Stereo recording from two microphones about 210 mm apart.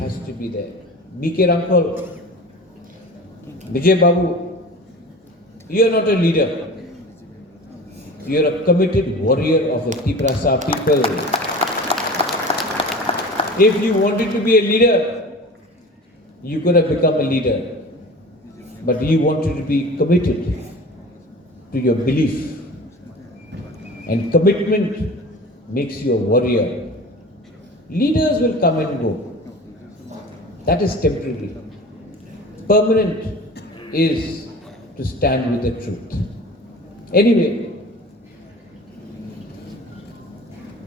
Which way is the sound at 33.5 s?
50° left (ahead or behind).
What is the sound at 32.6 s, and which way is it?
A man's voice, 45° left (ahead or behind).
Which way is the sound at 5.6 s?
45° left (ahead or behind).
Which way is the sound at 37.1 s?
45° left (ahead or behind).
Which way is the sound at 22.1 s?
45° left (ahead or behind).